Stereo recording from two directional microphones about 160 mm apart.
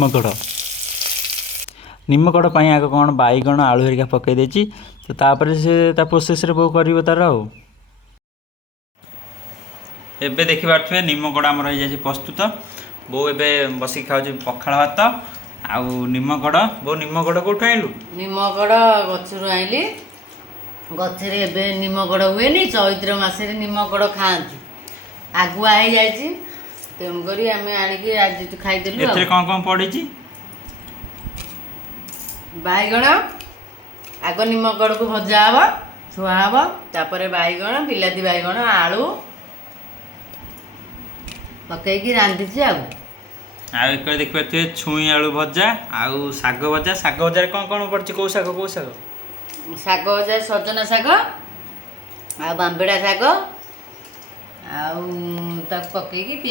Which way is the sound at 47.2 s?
25° right (ahead or behind).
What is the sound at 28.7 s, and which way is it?
A woman's voice, centre (ahead or behind).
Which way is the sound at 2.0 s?
35° left (ahead or behind).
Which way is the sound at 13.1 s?
15° right (ahead or behind).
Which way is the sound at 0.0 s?
40° left (ahead or behind).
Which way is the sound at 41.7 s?
20° right (ahead or behind).